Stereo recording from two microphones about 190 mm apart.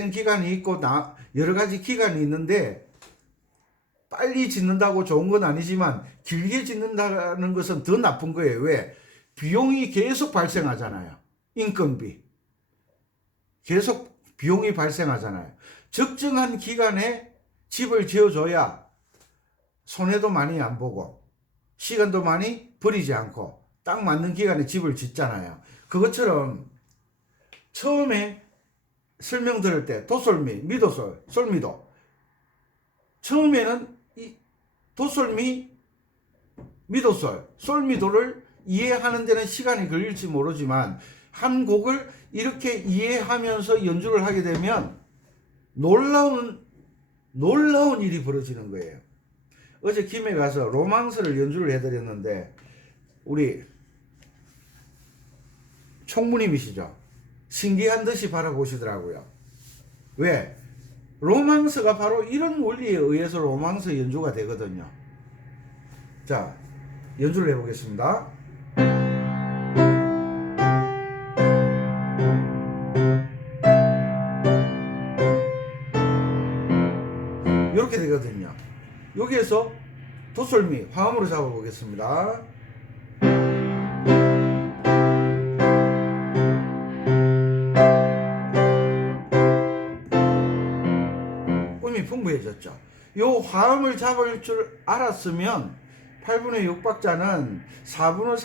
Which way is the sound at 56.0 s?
55° right (ahead or behind).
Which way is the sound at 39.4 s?
45° right (ahead or behind).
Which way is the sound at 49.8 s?
50° right (ahead or behind).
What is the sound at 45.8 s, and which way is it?
Speech, 50° right (ahead or behind).